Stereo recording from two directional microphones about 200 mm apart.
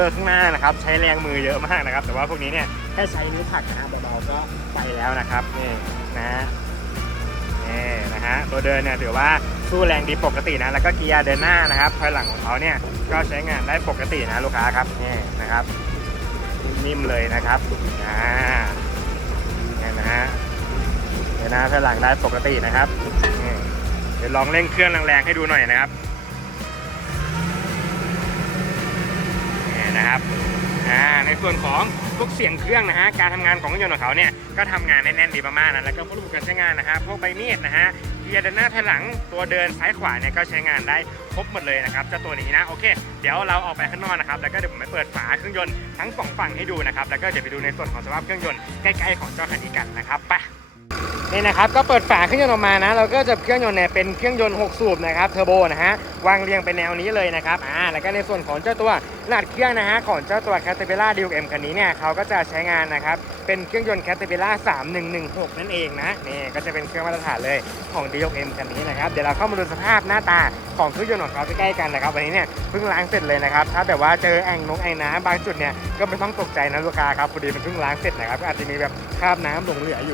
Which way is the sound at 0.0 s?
10° right (ahead or behind).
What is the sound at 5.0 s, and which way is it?
Speech, centre (ahead or behind).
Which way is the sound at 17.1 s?
10° right (ahead or behind).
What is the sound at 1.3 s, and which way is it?
Speech, 5° right (ahead or behind).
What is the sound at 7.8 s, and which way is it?
Speech, centre (ahead or behind).